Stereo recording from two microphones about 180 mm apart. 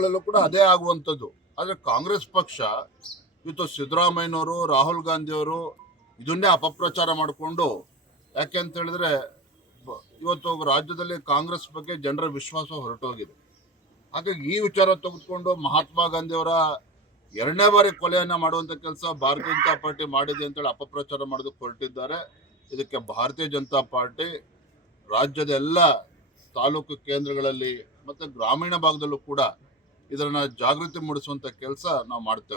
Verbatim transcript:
ಕೂಡ ಅದೇ ಆಗುವಂಥದ್ದು. ಆದರೆ ಕಾಂಗ್ರೆಸ್ ಪಕ್ಷ ಇವತ್ತು ಸಿದ್ದರಾಮಯ್ಯನವರು, ರಾಹುಲ್ ಗಾಂಧಿಯವರು ಇದನ್ನೇ ಅಪಪ್ರಚಾರ ಮಾಡಿಕೊಂಡು, ಯಾಕೆ ಅಂತ ಹೇಳಿದ್ರೆ ಇವತ್ತು ರಾಜ್ಯದಲ್ಲಿ ಕಾಂಗ್ರೆಸ್ ಬಗ್ಗೆ ಜನರ ವಿಶ್ವಾಸ ಹೊರಟೋಗಿದೆ. ಹಾಗಾಗಿ ಈ ವಿಚಾರ ತೆಗೆದುಕೊಂಡು ಮಹಾತ್ಮ ಗಾಂಧಿಯವರ ಎರಡನೇ ಬಾರಿ ಕೊಲೆಯನ್ನು ಮಾಡುವಂಥ ಕೆಲಸ ಭಾರತೀಯ ಜನತಾ ಪಾರ್ಟಿ ಮಾಡಿದೆ ಅಂತೇಳಿ ಅಪಪ್ರಚಾರ ಮಾಡೋದಕ್ಕೆ ಹೊರಟಿದ್ದಾರೆ. ಇದಕ್ಕೆ ಭಾರತೀಯ ಜನತಾ ಪಾರ್ಟಿ ರಾಜ್ಯದ ಎಲ್ಲ ತಾಲೂಕು ಕೇಂದ್ರಗಳಲ್ಲಿ ಮತ್ತು ಗ್ರಾಮೀಣ ಭಾಗದಲ್ಲೂ ಕೂಡ ಇದನ್ನು ಜಾಗೃತಿ ಮೂಡಿಸುವಂಥ ಕೆಲಸ ನಾವು ಮಾಡ್ತೇವೆ.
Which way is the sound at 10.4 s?
30° left (ahead or behind).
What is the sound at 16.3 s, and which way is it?
Speech, 30° left (ahead or behind).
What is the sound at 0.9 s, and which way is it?
A man's voice, 25° left (ahead or behind).